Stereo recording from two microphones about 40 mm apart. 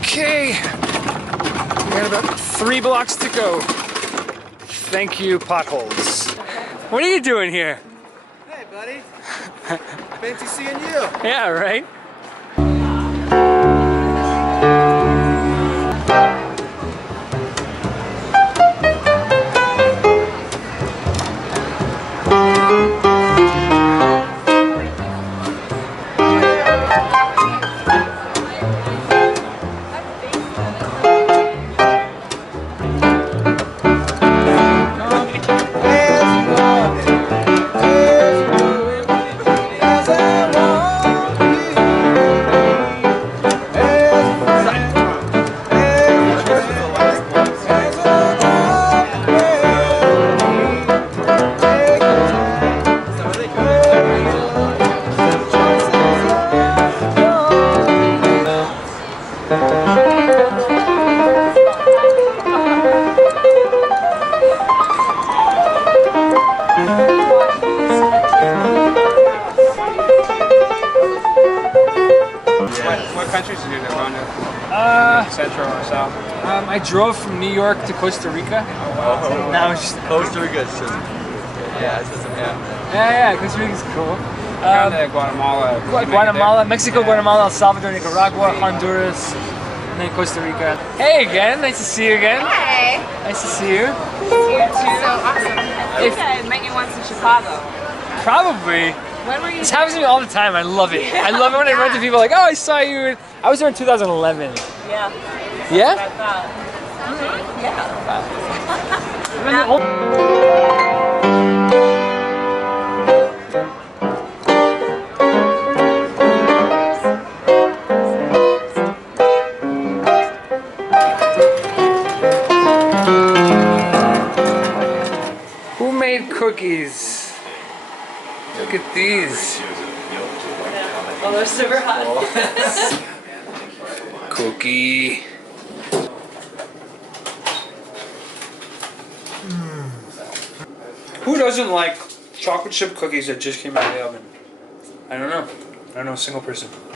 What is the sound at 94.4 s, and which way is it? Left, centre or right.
Speech, centre.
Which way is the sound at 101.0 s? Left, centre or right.
Centre.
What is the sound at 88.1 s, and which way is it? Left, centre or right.
Speech, centre.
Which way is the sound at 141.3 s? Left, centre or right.
Centre.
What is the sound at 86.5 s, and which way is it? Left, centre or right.
Speech, centre.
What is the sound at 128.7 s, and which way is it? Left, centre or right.
Speech, centre.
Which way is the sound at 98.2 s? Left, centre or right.
Centre.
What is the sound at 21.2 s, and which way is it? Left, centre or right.
Music, centre.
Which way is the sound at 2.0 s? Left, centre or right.
Left.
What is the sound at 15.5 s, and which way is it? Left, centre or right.
Music, centre.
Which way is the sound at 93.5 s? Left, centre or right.
Centre.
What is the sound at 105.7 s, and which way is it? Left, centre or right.
Speech, centre.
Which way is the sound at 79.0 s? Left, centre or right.
Centre.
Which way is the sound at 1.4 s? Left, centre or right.
Left.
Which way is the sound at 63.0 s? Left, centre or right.
Centre.